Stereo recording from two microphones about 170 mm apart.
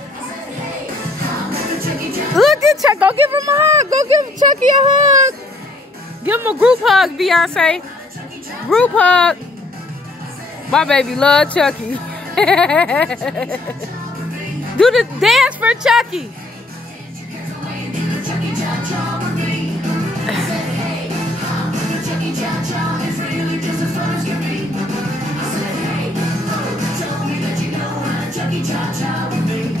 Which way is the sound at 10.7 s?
5° left (ahead or behind).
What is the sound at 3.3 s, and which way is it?
Speech, 15° right (ahead or behind).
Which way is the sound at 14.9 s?
Centre (ahead or behind).